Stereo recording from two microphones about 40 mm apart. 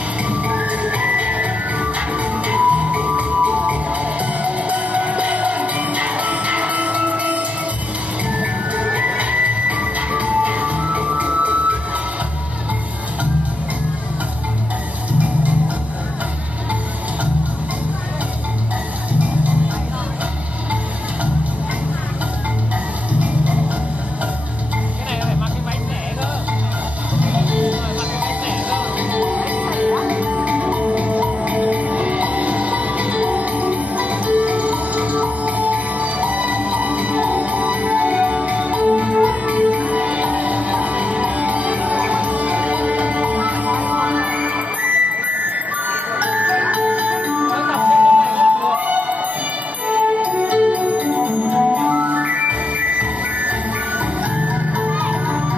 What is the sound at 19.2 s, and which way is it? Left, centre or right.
Music, right.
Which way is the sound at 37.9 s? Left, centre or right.
Right.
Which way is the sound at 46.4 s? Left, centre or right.
Right.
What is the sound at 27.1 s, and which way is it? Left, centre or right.
Music, right.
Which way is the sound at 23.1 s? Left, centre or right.
Right.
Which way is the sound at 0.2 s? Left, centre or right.
Right.